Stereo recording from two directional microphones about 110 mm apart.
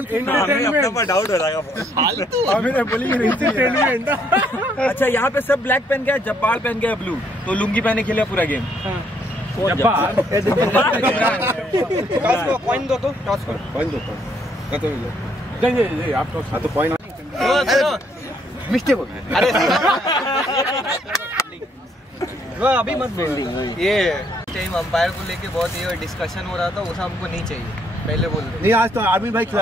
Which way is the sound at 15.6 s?
15° right (ahead or behind).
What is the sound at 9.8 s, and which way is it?
Speech, 20° right (ahead or behind).